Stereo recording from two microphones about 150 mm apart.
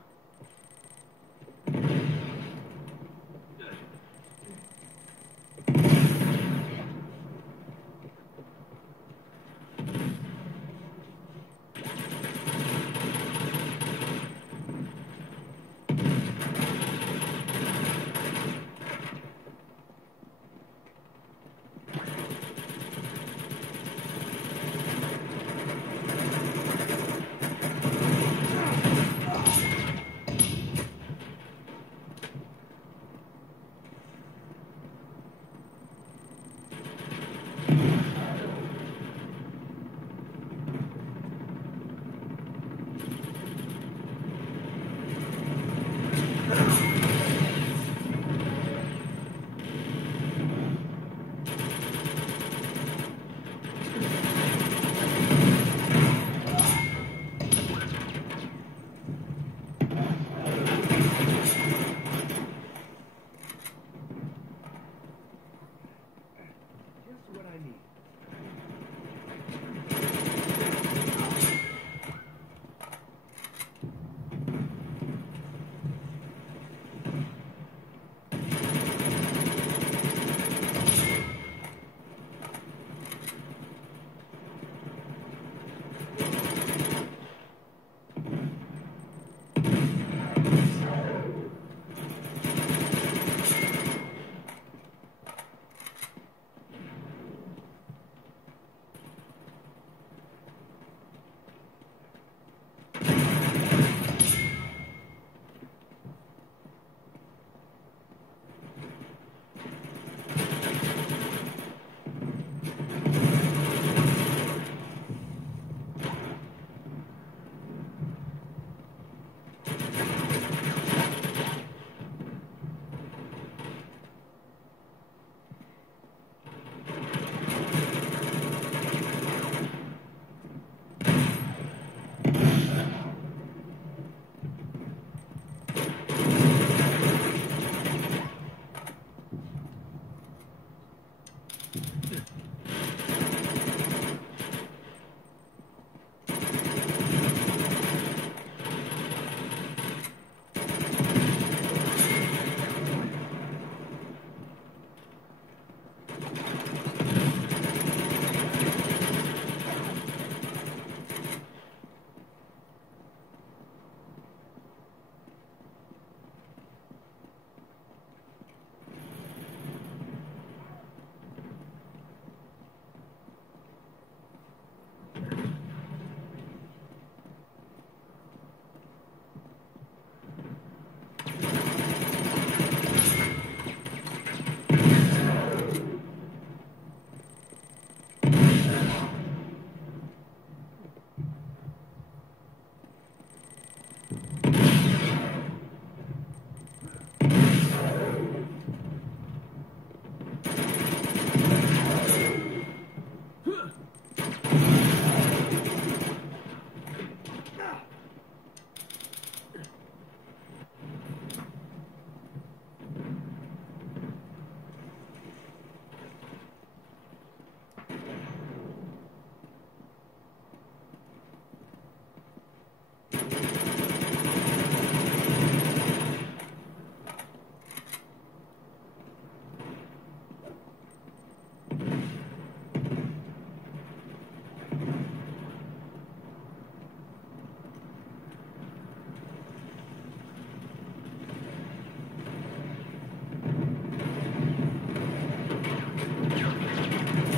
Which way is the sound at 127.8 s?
15° left (ahead or behind).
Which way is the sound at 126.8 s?
35° left (ahead or behind).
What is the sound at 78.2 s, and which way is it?
Jackhammer, 15° left (ahead or behind).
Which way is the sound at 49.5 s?
35° left (ahead or behind).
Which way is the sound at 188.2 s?
15° left (ahead or behind).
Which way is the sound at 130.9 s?
15° left (ahead or behind).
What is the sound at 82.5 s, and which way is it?
Wood, 15° left (ahead or behind).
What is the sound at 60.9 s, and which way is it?
Music, 15° left (ahead or behind).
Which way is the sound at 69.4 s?
15° left (ahead or behind).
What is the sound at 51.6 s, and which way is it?
Sewing machine, 35° left (ahead or behind).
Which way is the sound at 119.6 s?
15° left (ahead or behind).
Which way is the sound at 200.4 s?
15° left (ahead or behind).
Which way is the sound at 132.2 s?
50° right (ahead or behind).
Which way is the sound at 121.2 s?
35° left (ahead or behind).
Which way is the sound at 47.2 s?
35° left (ahead or behind).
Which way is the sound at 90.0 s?
15° left (ahead or behind).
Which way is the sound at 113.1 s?
15° left (ahead or behind).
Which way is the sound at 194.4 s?
35° left (ahead or behind).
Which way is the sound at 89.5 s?
15° left (ahead or behind).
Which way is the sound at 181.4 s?
15° left (ahead or behind).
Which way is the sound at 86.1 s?
15° left (ahead or behind).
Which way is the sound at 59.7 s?
50° right (ahead or behind).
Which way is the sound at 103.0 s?
15° left (ahead or behind).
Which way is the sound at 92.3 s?
15° left (ahead or behind).